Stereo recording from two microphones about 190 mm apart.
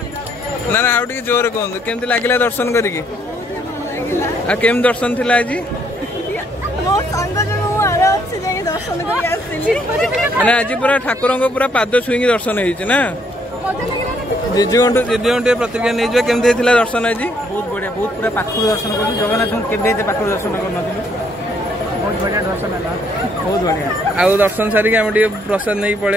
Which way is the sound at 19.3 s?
15° left (ahead or behind).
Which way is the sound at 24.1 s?
10° right (ahead or behind).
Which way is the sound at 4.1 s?
10° left (ahead or behind).